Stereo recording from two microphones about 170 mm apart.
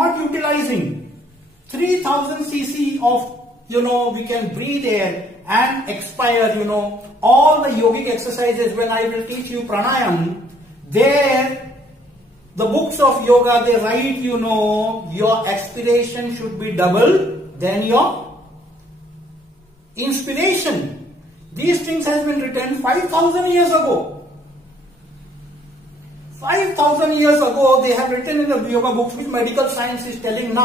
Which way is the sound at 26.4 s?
15° right (ahead or behind).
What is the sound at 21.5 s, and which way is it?
A man's voice, 15° right (ahead or behind).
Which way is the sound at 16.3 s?
15° right (ahead or behind).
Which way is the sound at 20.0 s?
15° right (ahead or behind).